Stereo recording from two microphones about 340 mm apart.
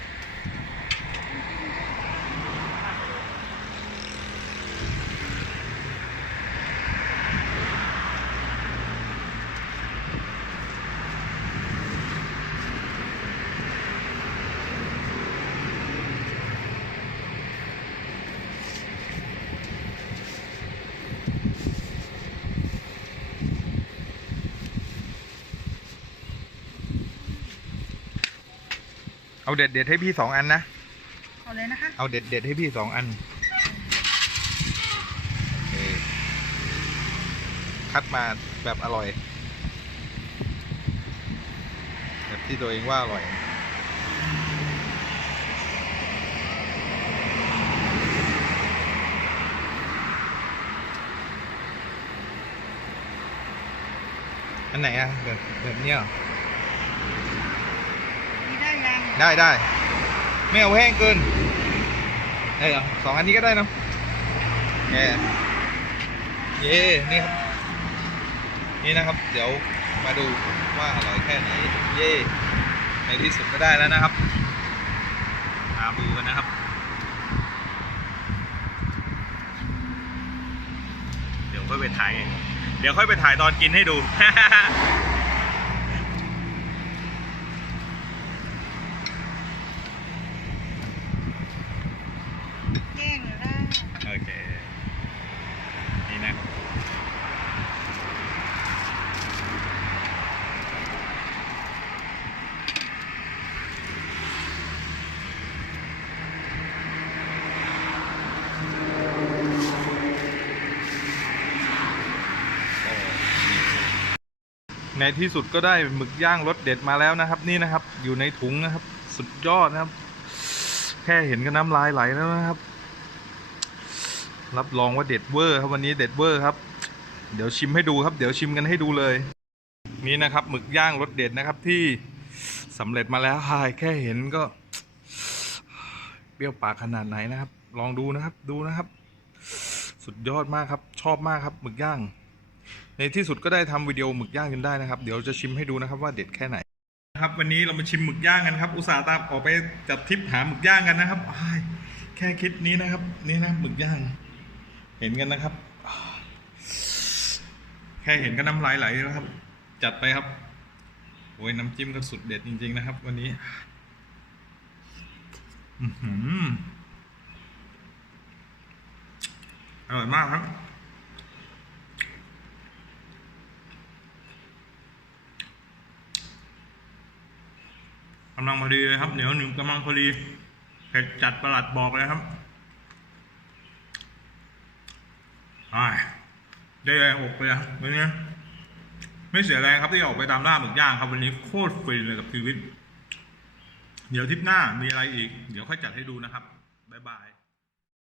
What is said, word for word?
เอาเด็ดเด็ดให้พี่สองอันนะเอาเลยนะคะเอาเด็ดเด็ดให้พี่สองอันคัดมาแบบอร่อยแบบที่ตัวเองว่าอร่อยอันไหนอ่ะแบบแบบเนี้ยได้ได้ไม่เอาแห้งเกินเออสองอันนี้ก็ได้นะแกเย่นี่ครับนี่นะครับเดี๋ยวมาดูว่าอร่อยแค่ไหนเย่ในที่สุดก็ได้แล้วนะครับหาบูกันนะครับเดี๋ยวค่อยไปถ่ายเดี๋ยวค่อยไปถ่ายตอนกินให้ดูโอเคนี่นะในที่สุดก็ได้หมึกย่างรสเด็ดมาแล้วนะครับนี่นะครับอยู่ในถุงนะครับสุดยอดนะครับแค่เห็นก็น้ำลายไหลแล้วนะครับรับรองว่าเด็ดเวอร์ครับวันนี้เด็ดเวอร์ครับเดี๋ยวชิมให้ดูครับเดี๋ยวชิมกันให้ดูเลยนี่นะครับหมึกย่างรสเด็ดนะครับที่สำเร็จมาแล้วแค่เห็นก็เปรี้ยวปากขนาดไหนนะครับลองดูนะครับดูนะครับสุดยอดมากครับชอบมากครับหมึกย่างในที่สุดก็ได้ทำวิดีโอหมึกย่างกันได้นะครับเดี๋ยวจะชิมให้ดูนะครับว่าเด็ดแค่ไหนครับวันนี้เรามาชิมหมึกย่างกันครับอุตส่าห์ตามออกไปจัดทริปหาหมึกย่างกันนะครับแค่คิดนี้นะครับนี่นะหมึกย่างเห็นกันนะครับแค่เห็นก็น้ำลายไหลแล้วครับจัดไปครับโอ้ยน้ำจิ้มก็สุดเด็ดจริงๆนะครับวันนี้อือหืออร่อยมากครับกำลังพอดีเลยครับเหนียวหนึบกำลังพอดีเผ็ดจัดประหลัดบอกเลยครับได้แรงอกไปแล้ววันนี้ไม่เสียแรงครับที่ออกไปตามล่าหมึกย่างครับวันนี้โคตรฟินเลยกับชีวิตเดี๋ยวทริปหน้ามีอะไรอีกเดี๋ยวค่อยจัดให้ดูนะครับบ๊ายบาย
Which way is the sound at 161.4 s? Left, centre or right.
Centre.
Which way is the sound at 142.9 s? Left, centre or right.
Centre.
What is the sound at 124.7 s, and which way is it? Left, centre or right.
Speech, centre.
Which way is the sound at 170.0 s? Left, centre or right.
Centre.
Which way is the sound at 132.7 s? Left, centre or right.
Centre.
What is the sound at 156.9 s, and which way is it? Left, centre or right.
Rub, centre.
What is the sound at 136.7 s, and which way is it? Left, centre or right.
A man's voice, centre.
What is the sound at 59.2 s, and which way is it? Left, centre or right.
Speech, centre.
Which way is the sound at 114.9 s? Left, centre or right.
Centre.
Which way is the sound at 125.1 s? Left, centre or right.
Centre.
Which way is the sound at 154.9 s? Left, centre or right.
Left.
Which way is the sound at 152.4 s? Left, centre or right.
Centre.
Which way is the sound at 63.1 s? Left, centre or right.
Centre.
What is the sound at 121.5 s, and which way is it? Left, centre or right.
A man's voice, centre.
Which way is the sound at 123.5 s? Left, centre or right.
Centre.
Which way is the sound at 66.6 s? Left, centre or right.
Centre.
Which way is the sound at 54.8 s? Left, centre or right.
Centre.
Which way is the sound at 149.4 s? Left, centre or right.
Centre.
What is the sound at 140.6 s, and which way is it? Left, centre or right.
A man's voice, right.